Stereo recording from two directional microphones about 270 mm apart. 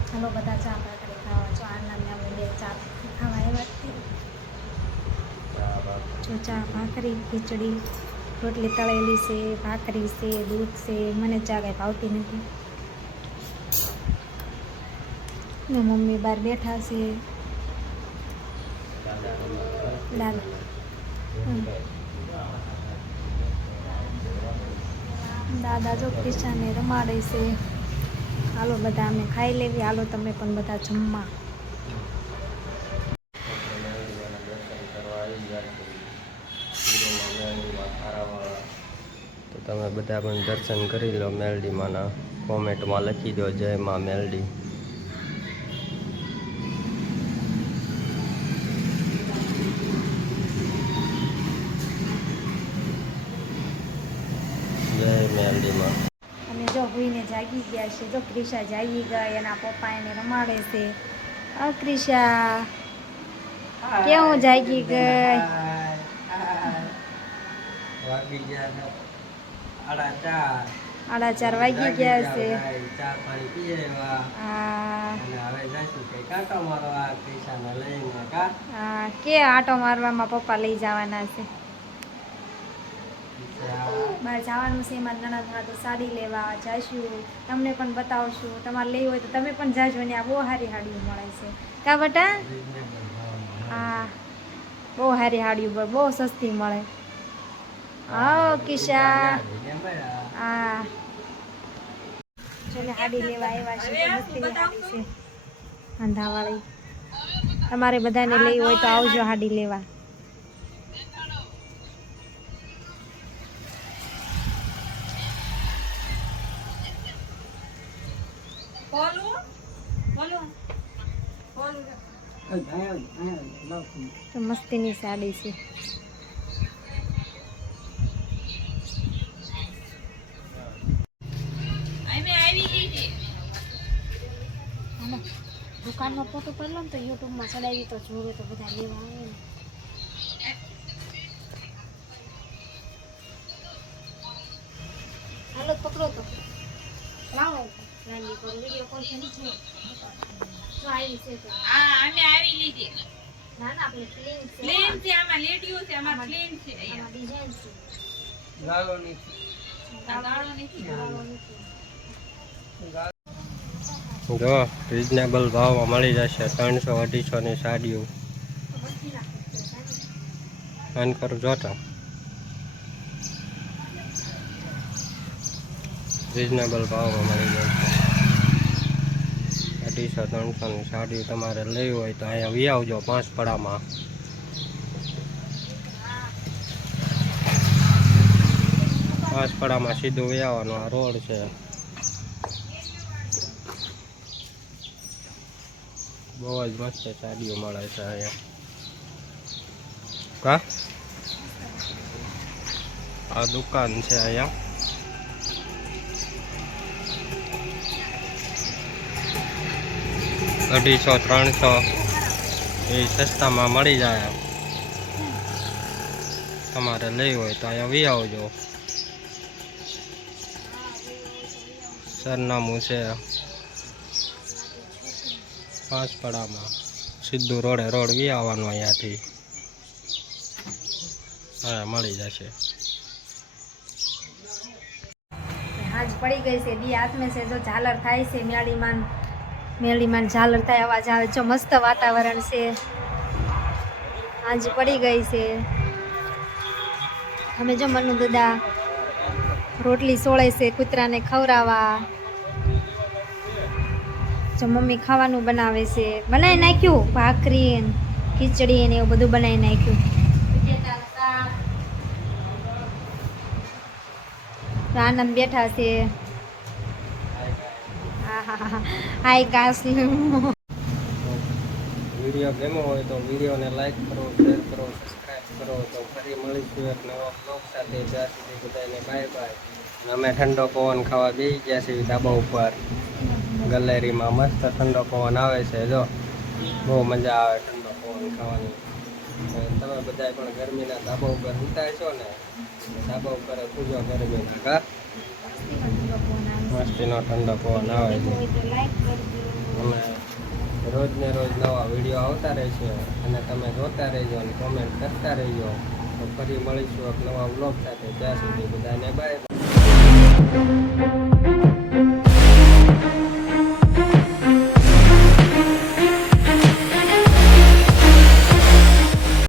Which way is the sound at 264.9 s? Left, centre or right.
Centre.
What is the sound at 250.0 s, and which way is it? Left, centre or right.
A woman's voice, centre.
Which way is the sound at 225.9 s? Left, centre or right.
Centre.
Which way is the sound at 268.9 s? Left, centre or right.
Centre.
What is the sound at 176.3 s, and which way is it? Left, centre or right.
Speech, centre.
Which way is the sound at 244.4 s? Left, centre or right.
Centre.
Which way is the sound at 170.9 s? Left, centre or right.
Centre.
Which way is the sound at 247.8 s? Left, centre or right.
Centre.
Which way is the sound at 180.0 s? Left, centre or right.
Centre.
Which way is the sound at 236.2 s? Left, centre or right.
Centre.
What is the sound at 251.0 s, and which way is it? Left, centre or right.
A woman's voice, centre.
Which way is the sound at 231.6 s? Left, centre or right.
Centre.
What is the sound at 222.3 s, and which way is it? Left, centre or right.
Speech, centre.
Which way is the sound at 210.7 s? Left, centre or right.
Centre.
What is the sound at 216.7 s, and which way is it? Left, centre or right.
Speech, centre.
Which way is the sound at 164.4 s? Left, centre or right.
Centre.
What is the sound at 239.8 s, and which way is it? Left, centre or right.
A woman's voice, centre.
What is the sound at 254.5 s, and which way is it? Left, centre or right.
A woman's voice, centre.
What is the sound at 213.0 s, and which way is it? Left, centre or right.
Speech, centre.